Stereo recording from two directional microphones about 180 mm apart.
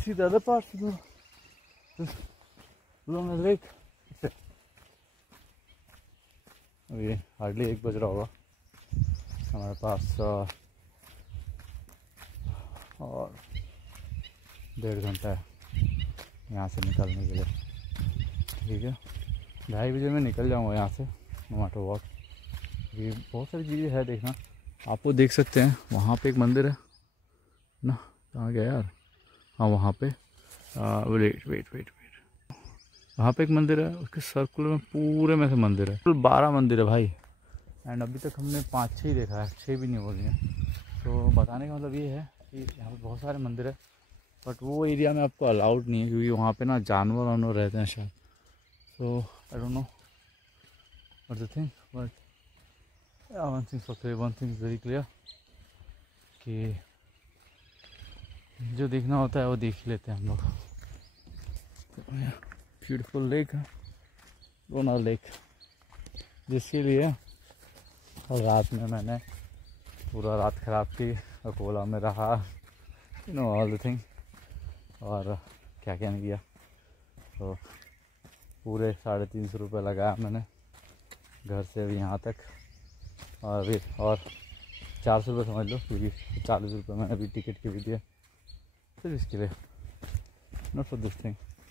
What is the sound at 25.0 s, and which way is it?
Speech, 70° left (ahead or behind).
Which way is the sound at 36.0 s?
10° left (ahead or behind).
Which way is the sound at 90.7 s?
15° left (ahead or behind).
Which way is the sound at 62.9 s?
20° left (ahead or behind).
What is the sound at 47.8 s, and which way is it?
Speech, 45° left (ahead or behind).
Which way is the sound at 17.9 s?
20° right (ahead or behind).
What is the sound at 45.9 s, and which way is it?
Speech, 35° left (ahead or behind).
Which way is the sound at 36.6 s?
30° left (ahead or behind).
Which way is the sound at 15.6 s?
15° right (ahead or behind).